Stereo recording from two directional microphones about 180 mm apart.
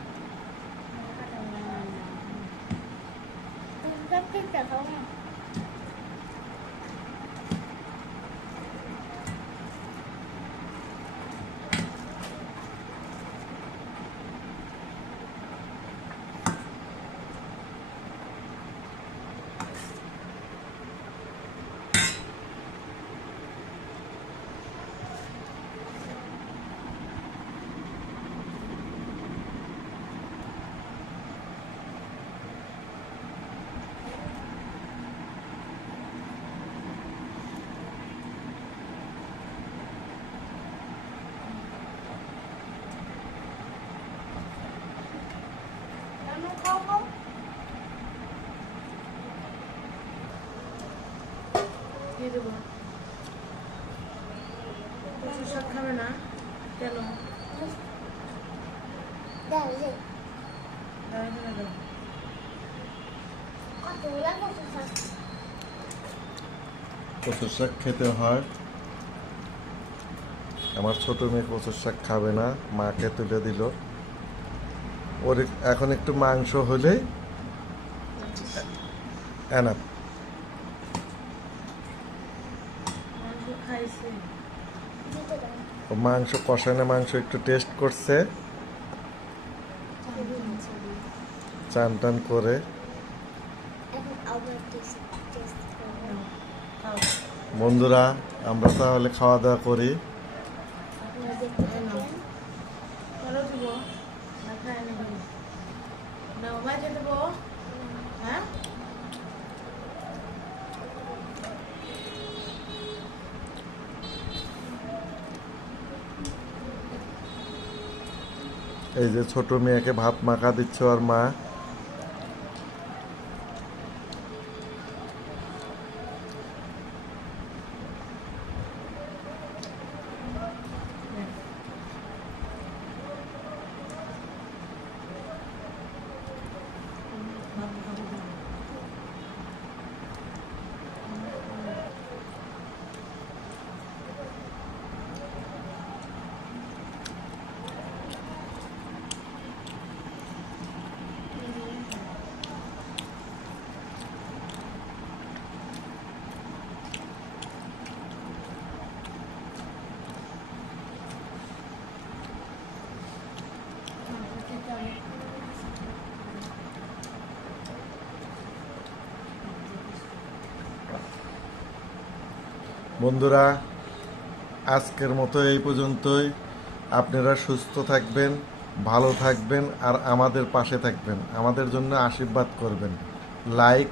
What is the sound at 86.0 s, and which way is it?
A man's voice, 15° left (ahead or behind).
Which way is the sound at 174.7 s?
20° left (ahead or behind).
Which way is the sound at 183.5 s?
25° left (ahead or behind).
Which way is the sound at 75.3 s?
20° left (ahead or behind).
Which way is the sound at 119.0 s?
20° left (ahead or behind).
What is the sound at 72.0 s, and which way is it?
Speech, 20° left (ahead or behind).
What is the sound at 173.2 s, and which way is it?
A man's voice, 20° left (ahead or behind).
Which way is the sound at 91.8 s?
20° left (ahead or behind).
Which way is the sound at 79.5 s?
15° left (ahead or behind).